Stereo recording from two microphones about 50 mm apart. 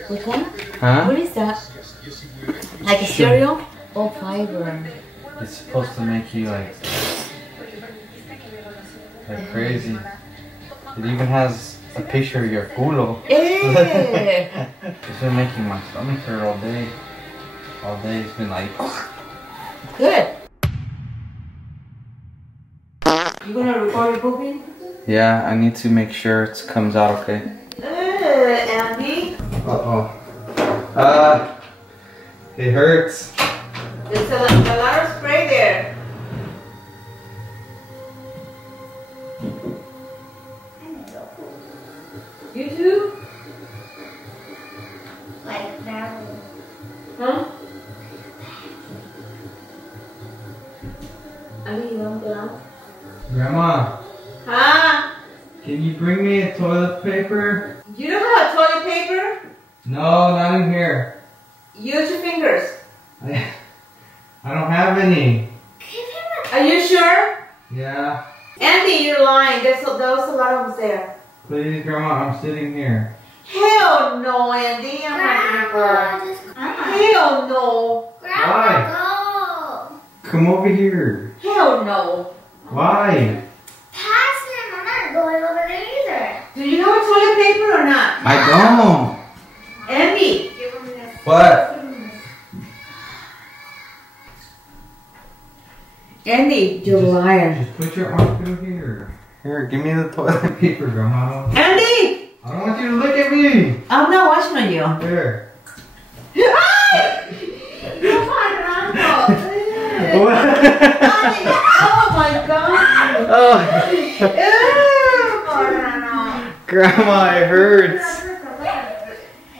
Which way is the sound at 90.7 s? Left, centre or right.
Centre.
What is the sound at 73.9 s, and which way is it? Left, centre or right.
Speech, centre.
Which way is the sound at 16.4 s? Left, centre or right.
Centre.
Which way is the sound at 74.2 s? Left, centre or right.
Centre.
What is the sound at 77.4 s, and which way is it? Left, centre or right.
A woman's voice, centre.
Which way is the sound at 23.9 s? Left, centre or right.
Centre.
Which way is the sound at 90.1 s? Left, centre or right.
Centre.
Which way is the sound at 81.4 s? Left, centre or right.
Centre.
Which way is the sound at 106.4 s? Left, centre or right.
Centre.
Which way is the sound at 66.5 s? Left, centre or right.
Centre.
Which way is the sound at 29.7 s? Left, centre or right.
Centre.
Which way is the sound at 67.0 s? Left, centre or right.
Centre.